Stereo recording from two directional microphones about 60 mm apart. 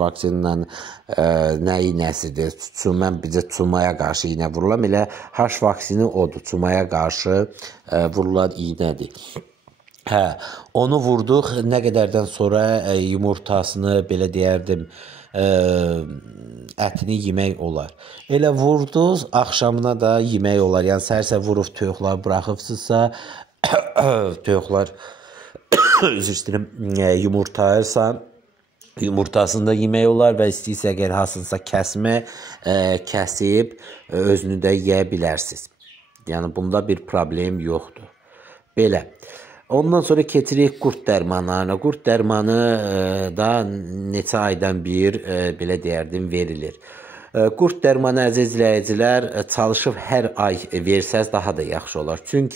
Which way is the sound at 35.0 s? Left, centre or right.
Right.